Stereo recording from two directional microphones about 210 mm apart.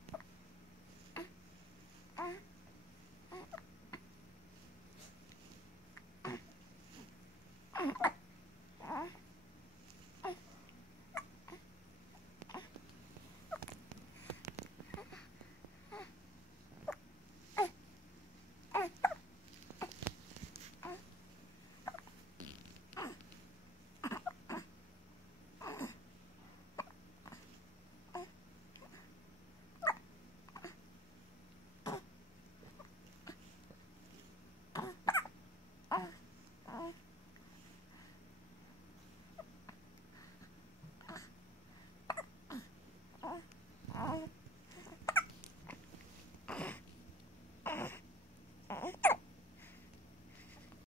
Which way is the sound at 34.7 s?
15° left (ahead or behind).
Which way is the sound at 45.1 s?
10° left (ahead or behind).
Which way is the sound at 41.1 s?
15° left (ahead or behind).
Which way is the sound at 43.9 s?
15° left (ahead or behind).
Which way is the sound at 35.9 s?
15° left (ahead or behind).